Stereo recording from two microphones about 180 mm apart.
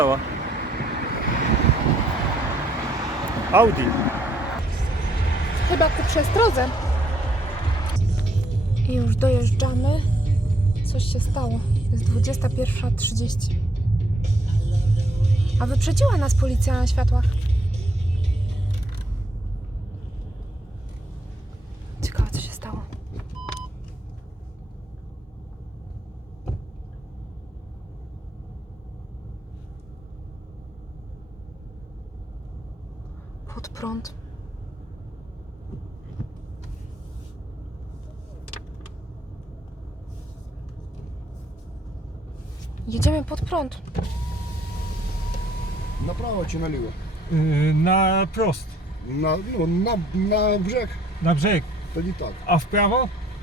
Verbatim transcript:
Audi. Chyba ku przestrodze. I już dojeżdżamy. Coś się stało. Jest dwudziesta pierwsza trzydzieści. A wyprzedziła nas policja na światłach. Ciekawe, co się stało. Pod prąd. Jedziemy pod prąd. Na prawo czy na lewo? Yy, na prost. Na, no, na, na brzeg. Na brzeg. Wtedy tak. A w prawo?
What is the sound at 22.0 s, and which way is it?
Whispering, 15° right (ahead or behind).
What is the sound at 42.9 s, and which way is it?
Speech, 15° left (ahead or behind).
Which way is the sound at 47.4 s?
60° left (ahead or behind).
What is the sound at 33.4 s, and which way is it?
Vehicle, 15° left (ahead or behind).